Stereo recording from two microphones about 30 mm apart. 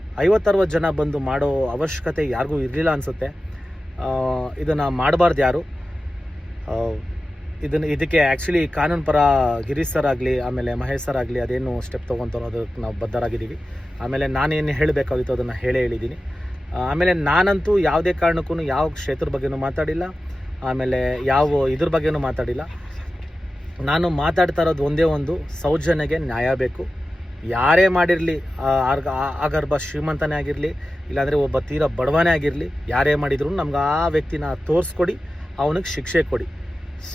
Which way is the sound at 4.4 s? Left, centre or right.
Left.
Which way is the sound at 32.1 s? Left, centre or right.
Left.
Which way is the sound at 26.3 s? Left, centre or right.
Left.